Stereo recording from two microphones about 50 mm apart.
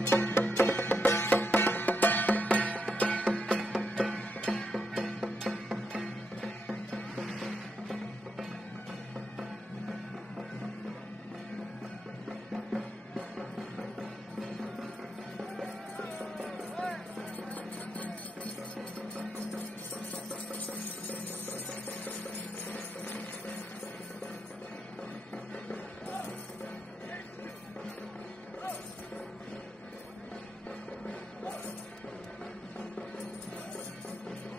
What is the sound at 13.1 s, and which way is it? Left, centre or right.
Music, centre.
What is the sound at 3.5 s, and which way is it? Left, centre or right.
Music, centre.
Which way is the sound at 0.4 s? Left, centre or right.
Left.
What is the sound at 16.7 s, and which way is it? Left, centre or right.
Music, centre.